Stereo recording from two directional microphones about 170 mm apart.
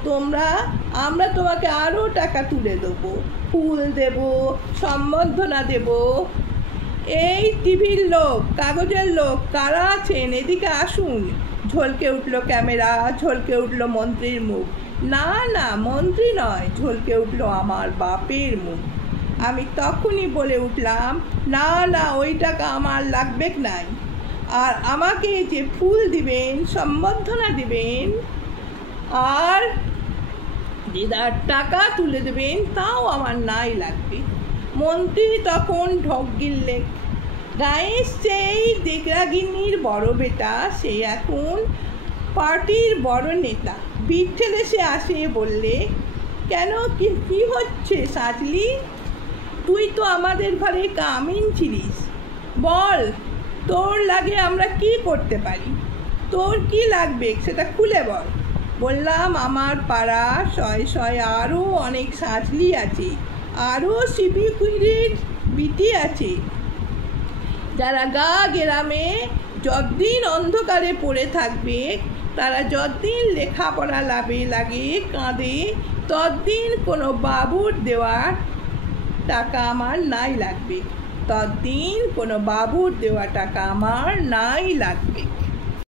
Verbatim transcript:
তোমরা আমরা তোমাকে আরও টাকা তুলে দেবো, ফুল দেব, সম্বর্ধনা দেব। এই টিভির লোক, কাগজের লোক কারা আছেন এদিকে আসুন। ঝলকে উঠল ক্যামেরা, ঝলকে উঠল মন্ত্রীর মুখ। না না, মন্ত্রী নয়, ঝলকে উঠল আমার বাপের মুখ। আমি তখনই বলে উঠলাম, না না, ওই টাকা আমার লাগবে নাই। আর আমাকে যে ফুল দিবেন, সম্বর্ধনা দিবেন আর দিদার টাকা তুলে দেবেন, তাও আমার নাই লাগবে। মন্ত্রী তখন ঢোক গিললেন। গায়ের সেই দেগরাগিনীর বড় বেটা, সে এখন পার্টির বড় নেতা। বিট ঠেলে সে আসে বললে, কেন, কি হচ্ছে সাজলি? তুই তো আমাদের ঘরে কামিন ছিলিস, বল তোর লাগে আমরা কি করতে পারি? তোর কি লাগবে সেটা খুলে বল। বললাম, আমার পাড়া শয়ে শয়ে আরও অনেক সাজলি আছে, আরও সিপি কুইরের বিটি আছে, যারা গা গ্রামে যতদিন অন্ধকারে পড়ে থাকবে, তারা যতদিন লেখাপড়া লাভে লাগে কাঁদে, ততদিন কোনো বাবুর দেওয়ার টাকা আমার নাই লাগবে, ততদিন কোনো বাবুর দেওয়া টাকা আমার নাই লাগবে।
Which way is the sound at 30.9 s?
10° right (ahead or behind).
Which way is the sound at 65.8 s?
15° right (ahead or behind).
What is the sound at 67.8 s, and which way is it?
A woman's voice, 10° right (ahead or behind).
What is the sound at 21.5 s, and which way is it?
A woman's voice, 15° right (ahead or behind).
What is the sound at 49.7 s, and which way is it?
A woman's voice, 10° right (ahead or behind).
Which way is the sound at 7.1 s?
10° right (ahead or behind).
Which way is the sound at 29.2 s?
10° right (ahead or behind).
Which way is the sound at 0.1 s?
15° right (ahead or behind).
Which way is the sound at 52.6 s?
10° right (ahead or behind).